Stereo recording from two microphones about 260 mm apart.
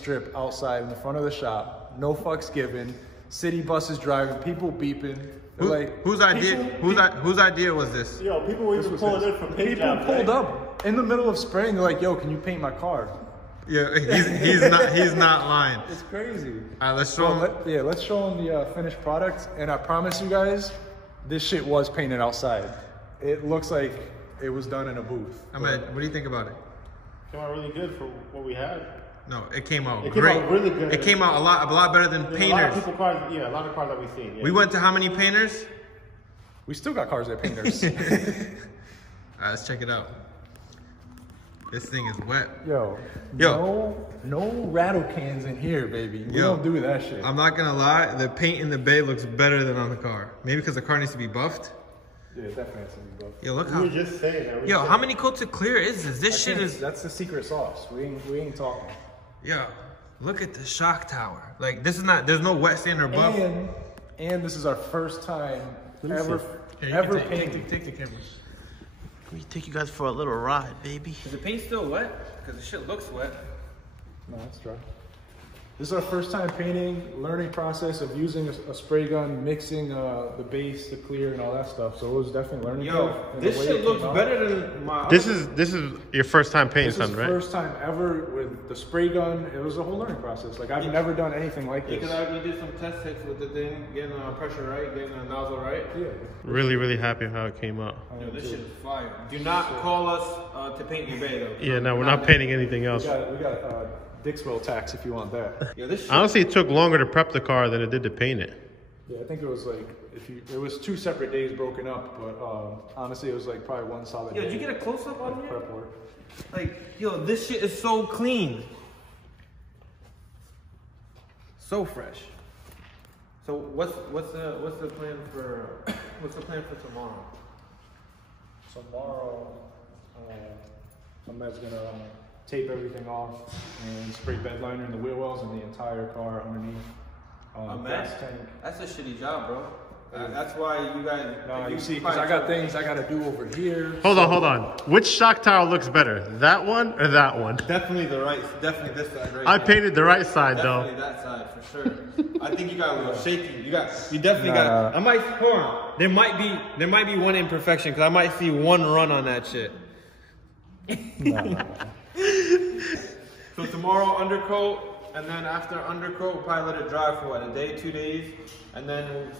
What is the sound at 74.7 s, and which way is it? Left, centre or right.
Speech, centre.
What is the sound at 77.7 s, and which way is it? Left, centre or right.
Speech, centre.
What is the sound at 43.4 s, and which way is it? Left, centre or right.
A man's voice, centre.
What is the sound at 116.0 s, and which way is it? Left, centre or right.
A man's voice, centre.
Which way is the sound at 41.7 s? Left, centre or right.
Centre.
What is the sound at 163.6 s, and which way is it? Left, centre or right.
A man's voice, centre.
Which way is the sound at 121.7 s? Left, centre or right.
Centre.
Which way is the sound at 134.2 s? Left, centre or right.
Centre.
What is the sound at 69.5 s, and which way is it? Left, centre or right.
Speech, centre.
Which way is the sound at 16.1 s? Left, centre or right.
Centre.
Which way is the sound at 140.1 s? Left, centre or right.
Centre.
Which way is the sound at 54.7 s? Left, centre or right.
Centre.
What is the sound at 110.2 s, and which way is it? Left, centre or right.
A man's voice, centre.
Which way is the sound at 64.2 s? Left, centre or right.
Centre.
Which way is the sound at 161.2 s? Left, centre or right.
Centre.